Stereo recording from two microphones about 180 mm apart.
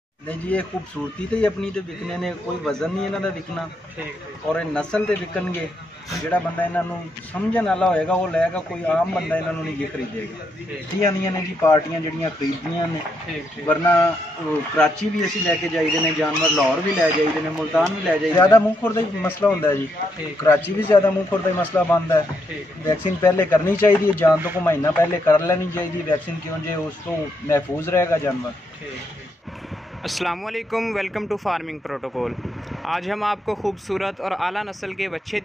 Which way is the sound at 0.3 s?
5° left (ahead or behind).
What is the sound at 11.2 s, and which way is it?
A man's voice, 15° left (ahead or behind).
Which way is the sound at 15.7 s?
Centre (ahead or behind).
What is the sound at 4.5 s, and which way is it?
A man's voice, 5° left (ahead or behind).